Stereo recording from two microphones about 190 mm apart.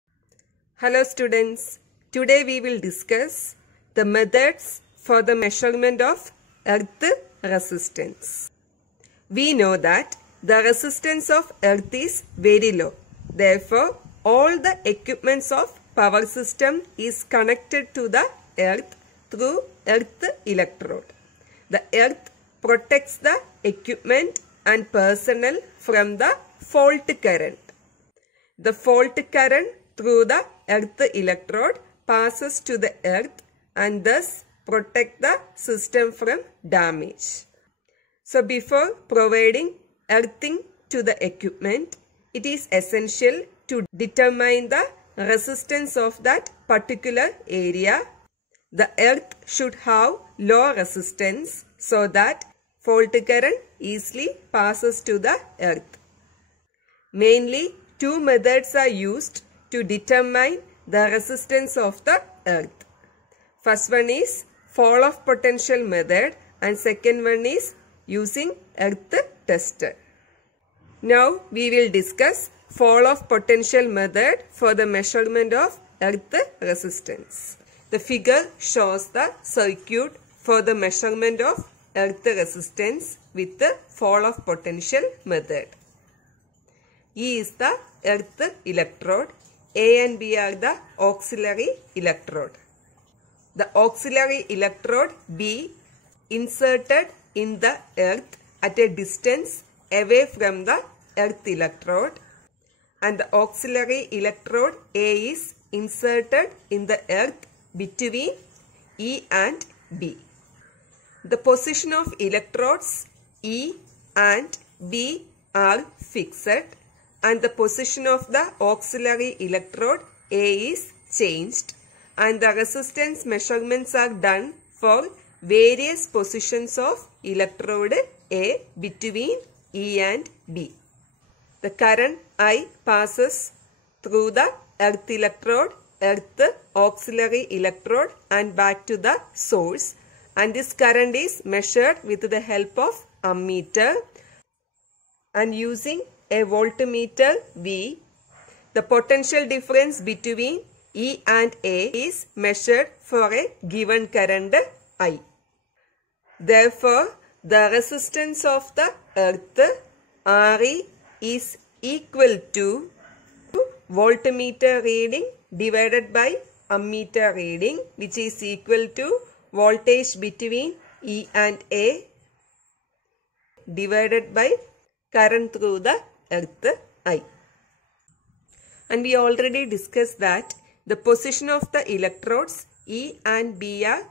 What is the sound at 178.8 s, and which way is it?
Speech, 50° left (ahead or behind).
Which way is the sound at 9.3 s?
60° left (ahead or behind).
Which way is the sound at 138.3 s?
50° left (ahead or behind).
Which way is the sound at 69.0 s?
60° left (ahead or behind).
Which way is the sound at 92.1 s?
55° left (ahead or behind).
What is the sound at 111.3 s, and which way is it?
A woman's voice, 55° left (ahead or behind).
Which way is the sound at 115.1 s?
55° left (ahead or behind).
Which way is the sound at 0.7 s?
60° left (ahead or behind).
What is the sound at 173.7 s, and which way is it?
A woman's voice, 50° left (ahead or behind).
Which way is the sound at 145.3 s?
45° left (ahead or behind).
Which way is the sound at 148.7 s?
55° left (ahead or behind).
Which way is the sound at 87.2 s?
55° left (ahead or behind).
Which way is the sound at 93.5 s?
60° left (ahead or behind).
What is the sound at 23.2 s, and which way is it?
A woman's voice, 55° left (ahead or behind).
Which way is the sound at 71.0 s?
55° left (ahead or behind).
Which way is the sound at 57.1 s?
55° left (ahead or behind).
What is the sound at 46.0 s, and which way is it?
A woman's voice, 55° left (ahead or behind).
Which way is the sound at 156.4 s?
50° left (ahead or behind).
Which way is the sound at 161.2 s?
50° left (ahead or behind).